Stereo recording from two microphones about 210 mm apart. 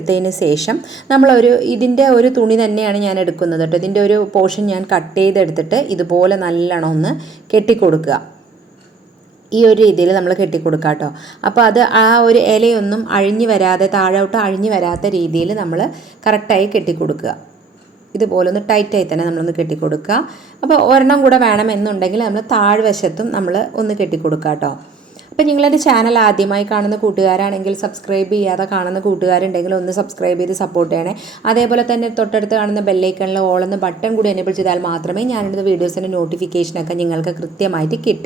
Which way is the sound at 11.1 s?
65° left (ahead or behind).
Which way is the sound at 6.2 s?
70° left (ahead or behind).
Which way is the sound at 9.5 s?
Centre (ahead or behind).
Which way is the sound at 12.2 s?
Centre (ahead or behind).